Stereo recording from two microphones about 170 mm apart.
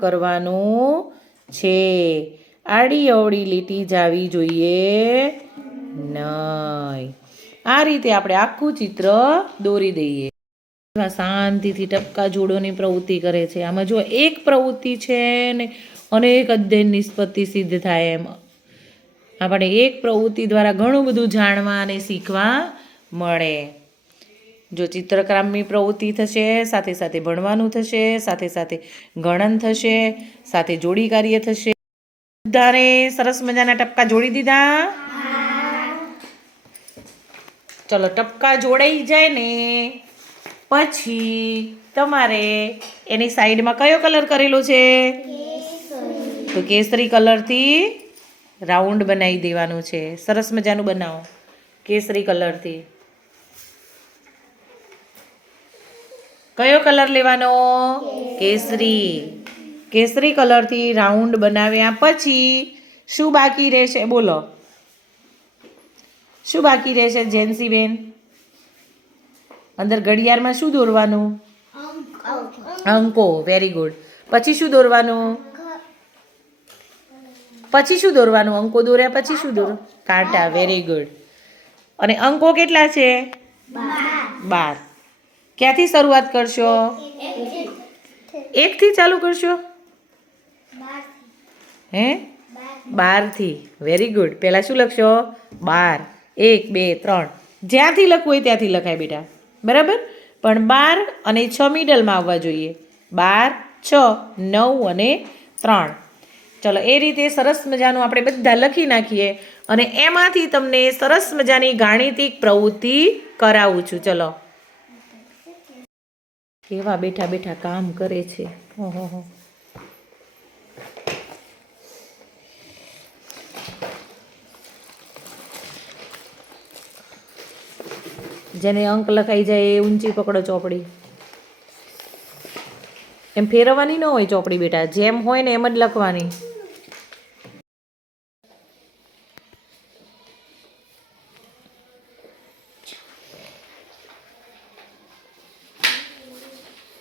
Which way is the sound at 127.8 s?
25° left (ahead or behind).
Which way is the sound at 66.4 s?
20° right (ahead or behind).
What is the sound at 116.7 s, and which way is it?
A woman's voice, 5° right (ahead or behind).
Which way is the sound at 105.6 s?
5° left (ahead or behind).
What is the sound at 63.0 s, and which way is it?
A woman's voice, 20° right (ahead or behind).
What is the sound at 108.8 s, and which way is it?
A woman's voice, 5° left (ahead or behind).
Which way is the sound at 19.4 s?
Centre (ahead or behind).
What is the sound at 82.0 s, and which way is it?
A woman's voice, 5° right (ahead or behind).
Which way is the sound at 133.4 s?
15° left (ahead or behind).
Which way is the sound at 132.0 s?
25° left (ahead or behind).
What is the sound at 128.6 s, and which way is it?
Speech, 15° left (ahead or behind).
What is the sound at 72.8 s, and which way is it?
Speech, 20° right (ahead or behind).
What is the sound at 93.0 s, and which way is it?
Speech, 10° left (ahead or behind).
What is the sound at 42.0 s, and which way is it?
A woman's voice, 10° right (ahead or behind).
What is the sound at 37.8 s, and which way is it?
A woman's voice, 20° right (ahead or behind).